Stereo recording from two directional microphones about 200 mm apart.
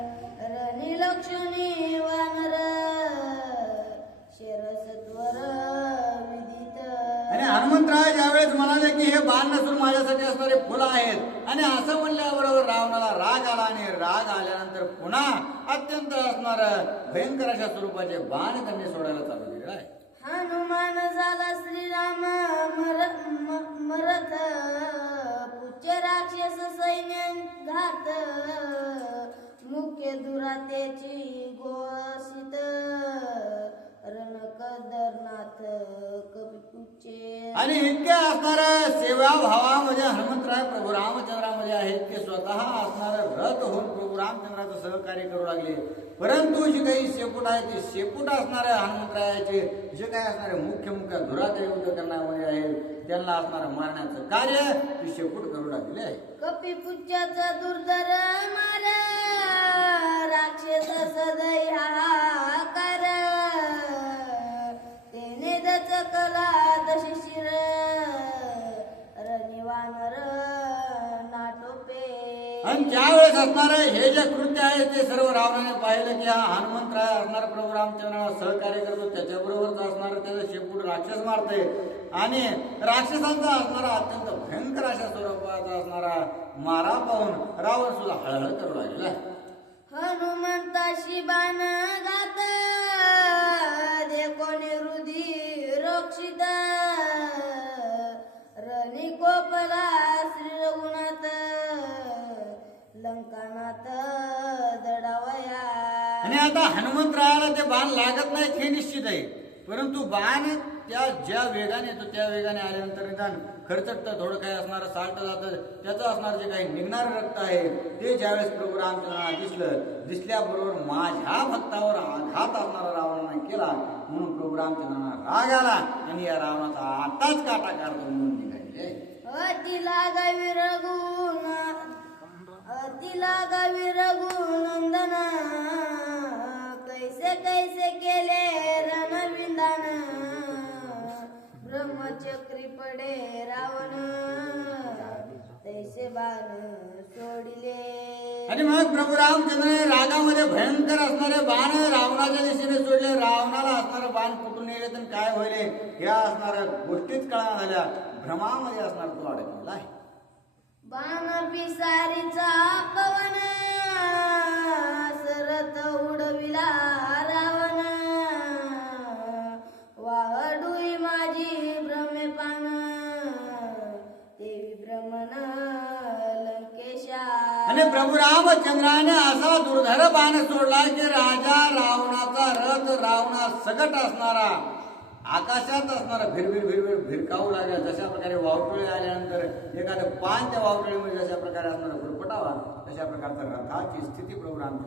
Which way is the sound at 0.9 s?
15° left (ahead or behind).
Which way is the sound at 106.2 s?
10° right (ahead or behind).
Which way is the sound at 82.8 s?
10° right (ahead or behind).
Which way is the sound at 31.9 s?
15° left (ahead or behind).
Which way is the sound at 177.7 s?
10° right (ahead or behind).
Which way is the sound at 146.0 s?
15° left (ahead or behind).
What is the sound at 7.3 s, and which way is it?
Music, 10° right (ahead or behind).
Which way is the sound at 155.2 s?
10° right (ahead or behind).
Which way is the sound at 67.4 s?
15° left (ahead or behind).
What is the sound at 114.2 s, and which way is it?
A man's voice, 10° right (ahead or behind).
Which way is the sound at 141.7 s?
15° left (ahead or behind).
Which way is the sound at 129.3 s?
15° left (ahead or behind).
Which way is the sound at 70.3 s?
15° left (ahead or behind).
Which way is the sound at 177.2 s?
15° left (ahead or behind).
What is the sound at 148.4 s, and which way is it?
A man's voice, 10° right (ahead or behind).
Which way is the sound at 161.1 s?
15° left (ahead or behind).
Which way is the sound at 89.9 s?
15° left (ahead or behind).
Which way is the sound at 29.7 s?
15° left (ahead or behind).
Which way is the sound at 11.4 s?
10° right (ahead or behind).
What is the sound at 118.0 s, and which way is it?
A man's voice, 10° right (ahead or behind).